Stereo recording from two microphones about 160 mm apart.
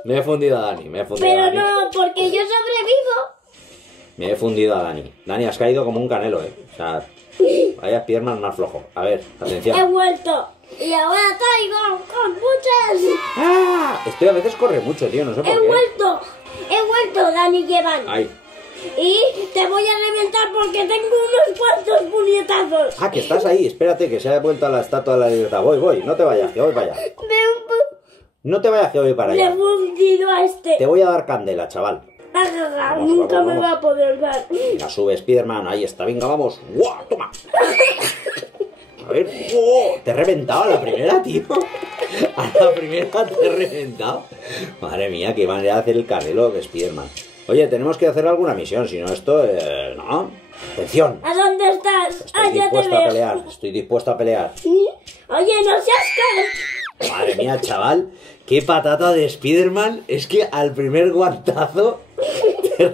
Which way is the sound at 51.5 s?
10° right (ahead or behind).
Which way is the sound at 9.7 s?
15° right (ahead or behind).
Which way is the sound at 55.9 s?
Centre (ahead or behind).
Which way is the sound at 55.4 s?
15° right (ahead or behind).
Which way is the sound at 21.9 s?
15° right (ahead or behind).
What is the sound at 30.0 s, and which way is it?
Speech, 15° right (ahead or behind).